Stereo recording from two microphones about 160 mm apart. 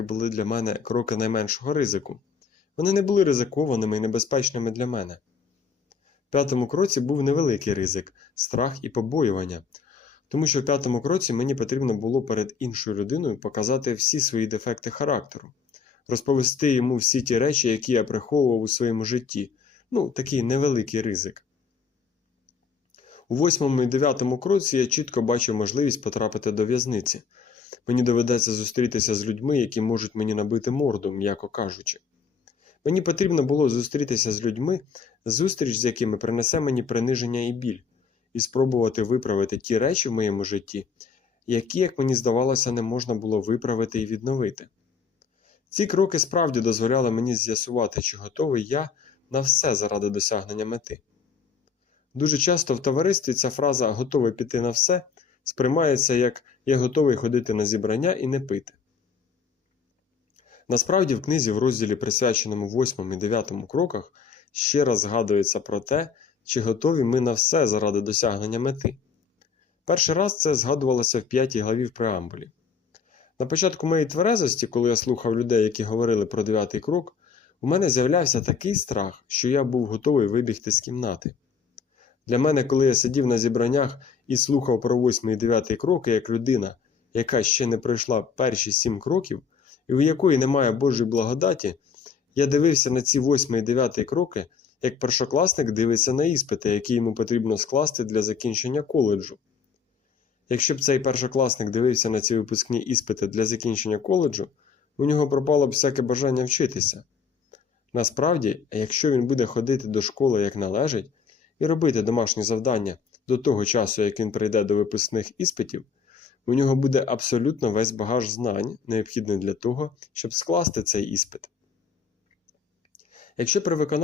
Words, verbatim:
були для мене кроки найменшого ризику. Вони не були ризикованими і небезпечними для мене. В п'ятому кроці був невеликий ризик – страх і побоювання. Тому що в п'ятому кроці мені потрібно було перед іншою людиною показати всі свої дефекти характеру. Розповісти йому всі ті речі, які я приховував у своєму житті. Ну, такий невеликий ризик. У восьмому і дев'ятому кроці я чітко бачив можливість потрапити до в'язниці. Мені доведеться зустрітися з людьми, які можуть мені набити морду, м'яко кажучи. Мені потрібно було зустрітися з людьми, зустріч з якими принесе мені приниження і біль, і спробувати виправити ті речі в моєму житті, які, як мені здавалося, не можна було виправити і відновити. Ці кроки справді дозволяли мені з'ясувати, чи готовий я на все заради досягнення мети. Дуже часто в товаристві ця фраза «готовий піти на все» сприймається як «я готовий ходити на зібрання і не пити». Насправді в книзі в розділі, присвяченому восьмому і дев'ятому кроках, ще раз згадується про те, чи готові ми на все заради досягнення мети. Перший раз це згадувалося в п'ятій главі в преамбулі. На початку моєї тверезості, коли я слухав людей, які говорили про дев'ятий крок, у мене з'являвся такий страх, що я був готовий вибігти з кімнати. Для мене, коли я сидів на зібраннях і слухав про восьмий і дев'ятий кроки як людина, яка ще не пройшла перші сім кроків, і у якої немає Божої благодаті, я дивився на ці восьмий і дев'ятий кроки, як першокласник дивиться на іспити, які йому потрібно скласти для закінчення коледжу. Якщо б цей першокласник дивився на ці випускні іспити для закінчення коледжу, у нього пропало б всяке бажання вчитися. Насправді, якщо він буде ходити до школи як належить і робити домашні завдання до того часу, як він прийде до випускних іспитів, у нього буде абсолютно весь багаж знань, необхідний для того, щоб скласти цей іспит. Якщо при виконанні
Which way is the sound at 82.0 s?
55° left (ahead or behind).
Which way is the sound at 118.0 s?
55° left (ahead or behind).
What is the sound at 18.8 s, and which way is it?
Speech, 45° left (ahead or behind).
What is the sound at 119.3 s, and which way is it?
Speech, 60° left (ahead or behind).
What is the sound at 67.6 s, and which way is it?
Speech, 60° left (ahead or behind).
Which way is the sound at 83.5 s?
55° left (ahead or behind).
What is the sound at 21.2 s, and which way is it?
Speech, 60° left (ahead or behind).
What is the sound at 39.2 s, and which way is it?
Speech, 60° left (ahead or behind).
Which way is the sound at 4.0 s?
35° left (ahead or behind).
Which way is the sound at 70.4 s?
35° left (ahead or behind).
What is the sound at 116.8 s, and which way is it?
Speech, 55° left (ahead or behind).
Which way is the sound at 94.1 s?
55° left (ahead or behind).